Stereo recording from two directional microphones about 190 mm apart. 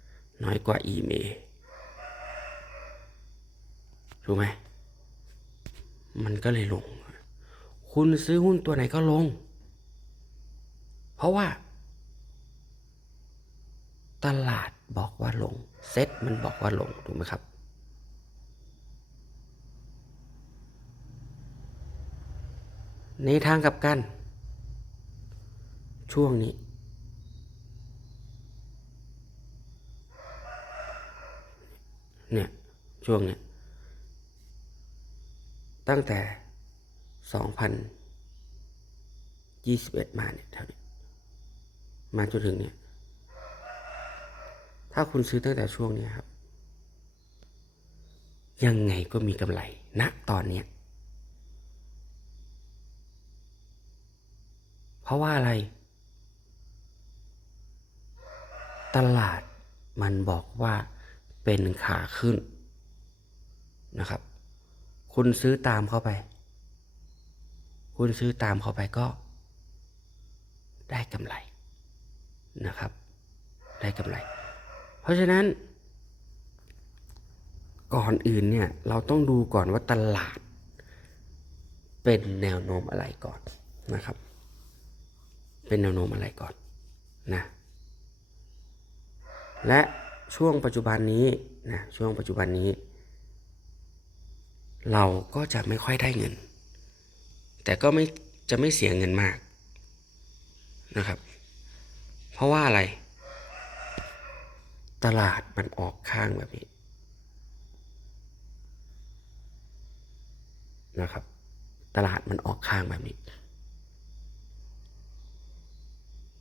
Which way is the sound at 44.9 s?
15° left (ahead or behind).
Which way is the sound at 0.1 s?
5° left (ahead or behind).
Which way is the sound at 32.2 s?
5° left (ahead or behind).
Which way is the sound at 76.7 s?
10° left (ahead or behind).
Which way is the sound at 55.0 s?
10° left (ahead or behind).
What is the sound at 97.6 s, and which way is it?
Speech, 5° left (ahead or behind).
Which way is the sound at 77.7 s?
10° left (ahead or behind).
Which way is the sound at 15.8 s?
Centre (ahead or behind).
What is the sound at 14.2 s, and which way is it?
Speech, centre (ahead or behind).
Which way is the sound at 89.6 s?
15° left (ahead or behind).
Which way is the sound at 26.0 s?
15° left (ahead or behind).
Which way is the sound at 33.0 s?
5° left (ahead or behind).